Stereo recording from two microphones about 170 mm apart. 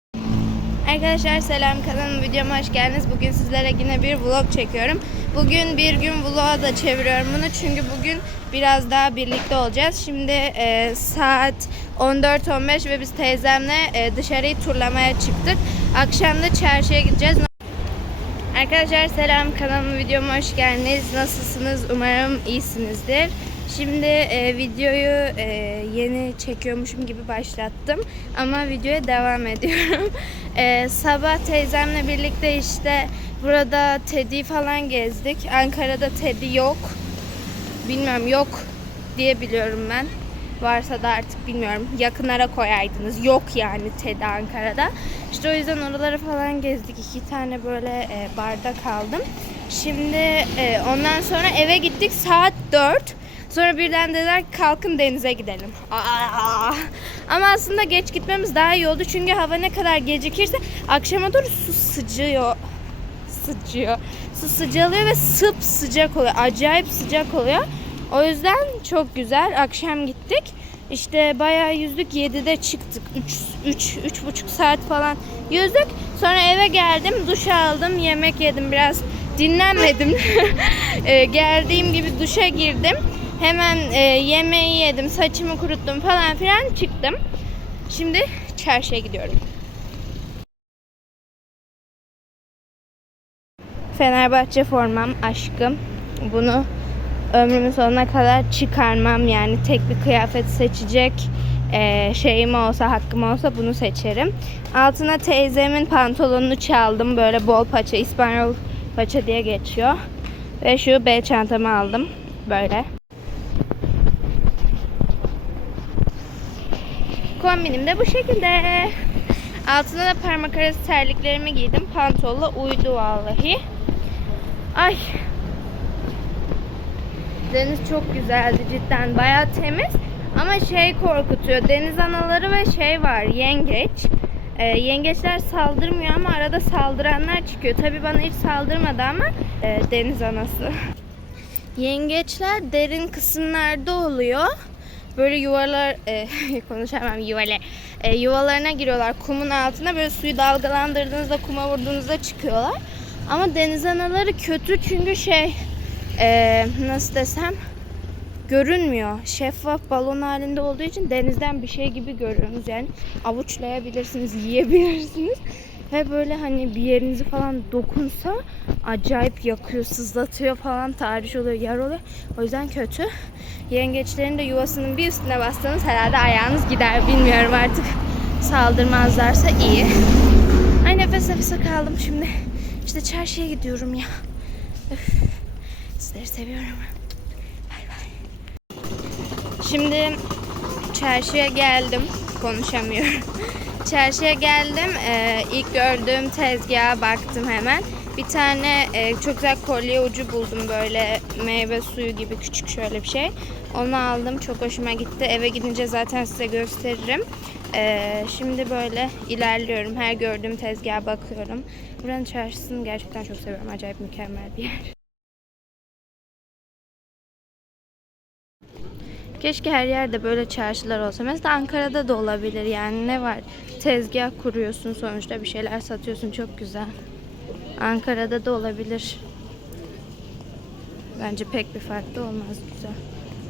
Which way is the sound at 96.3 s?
20° right (ahead or behind).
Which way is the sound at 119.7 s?
Centre (ahead or behind).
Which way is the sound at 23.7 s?
Centre (ahead or behind).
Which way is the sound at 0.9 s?
5° right (ahead or behind).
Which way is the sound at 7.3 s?
10° right (ahead or behind).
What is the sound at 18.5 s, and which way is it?
A woman's voice, centre (ahead or behind).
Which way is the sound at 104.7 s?
10° left (ahead or behind).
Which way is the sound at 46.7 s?
Centre (ahead or behind).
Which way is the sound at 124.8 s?
10° right (ahead or behind).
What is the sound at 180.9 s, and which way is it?
A woman's voice, 5° right (ahead or behind).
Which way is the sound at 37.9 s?
Centre (ahead or behind).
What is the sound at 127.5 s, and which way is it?
A woman's voice, 20° right (ahead or behind).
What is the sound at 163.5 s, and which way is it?
Speech, centre (ahead or behind).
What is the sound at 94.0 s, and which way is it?
Speech, 10° left (ahead or behind).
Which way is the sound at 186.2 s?
5° right (ahead or behind).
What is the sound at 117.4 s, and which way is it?
A woman's voice, 5° right (ahead or behind).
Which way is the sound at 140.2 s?
Centre (ahead or behind).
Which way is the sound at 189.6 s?
5° right (ahead or behind).